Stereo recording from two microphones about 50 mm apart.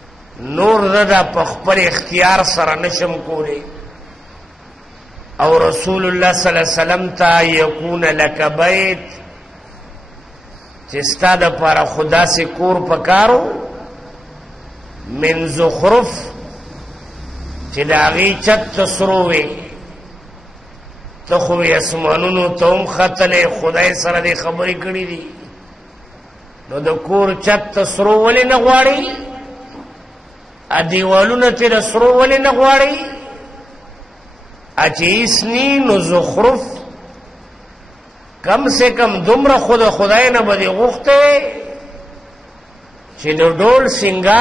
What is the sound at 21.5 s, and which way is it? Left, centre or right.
Speech, right.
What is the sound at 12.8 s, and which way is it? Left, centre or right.
Speech, right.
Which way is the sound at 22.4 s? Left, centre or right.
Centre.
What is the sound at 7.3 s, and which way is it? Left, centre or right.
A man's voice, centre.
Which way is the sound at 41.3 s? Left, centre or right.
Centre.